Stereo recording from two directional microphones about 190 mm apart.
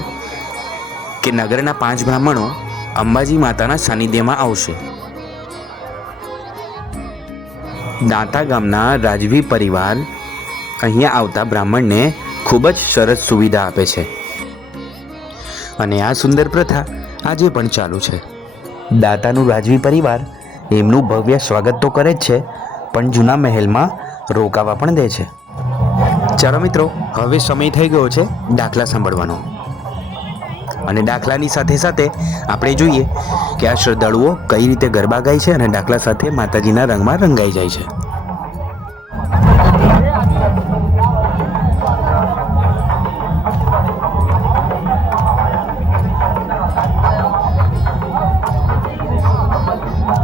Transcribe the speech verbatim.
કે નગરના પાંચ બ્રાહ્મણો અંબાજી માતાના સાનિધ્યમાં આવશે. દાંતા ગામના રાજવી પરિવાર અહીંયા આવતા બ્રાહ્મણને ખૂબ જ સરસ સુવિધા આપે છે અને આ સુંદર પ્રથા આજે પણ ચાલુ છે. દાતાનું રાજવી પરિવાર એમનું ભવ્ય સ્વાગત તો કરે જ છે, પણ જૂના મહેલમાં રોકાવા પણ દે છે. ચાલો મિત્રો, હવે સમય થઈ ગયો છે દાખલા સાંભળવાનો. અને દાખલાની સાથે સાથે આપણે જોઈએ કે આ શ્રદ્ધાળુઓ કઈ રીતે ગરબા ગાય છે અને દાખલા સાથે માતાજીના રંગમાં રંગાઈ જાય છે.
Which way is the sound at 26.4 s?
20° left (ahead or behind).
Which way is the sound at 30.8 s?
20° left (ahead or behind).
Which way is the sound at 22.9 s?
10° left (ahead or behind).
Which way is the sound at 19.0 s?
10° left (ahead or behind).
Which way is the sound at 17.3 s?
30° left (ahead or behind).